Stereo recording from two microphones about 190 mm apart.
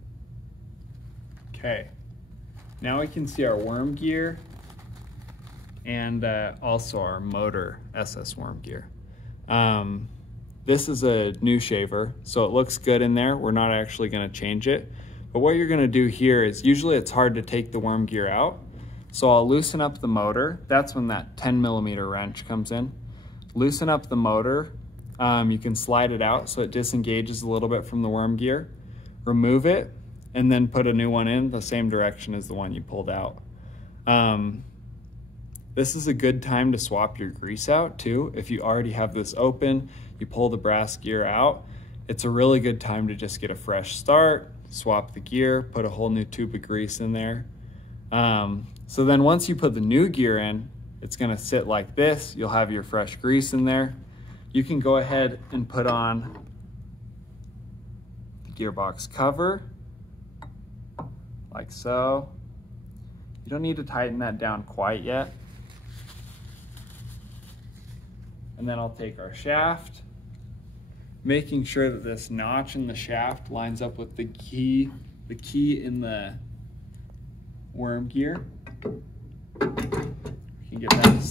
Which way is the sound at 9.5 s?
35° left (ahead or behind).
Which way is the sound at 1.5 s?
40° left (ahead or behind).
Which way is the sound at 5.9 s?
50° left (ahead or behind).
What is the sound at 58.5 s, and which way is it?
Speech, 20° left (ahead or behind).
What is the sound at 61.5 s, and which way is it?
Speech, 20° left (ahead or behind).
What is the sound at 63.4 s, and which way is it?
Speech, 20° left (ahead or behind).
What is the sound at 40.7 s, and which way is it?
Speech, 35° left (ahead or behind).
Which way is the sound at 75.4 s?
55° left (ahead or behind).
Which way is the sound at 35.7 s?
40° left (ahead or behind).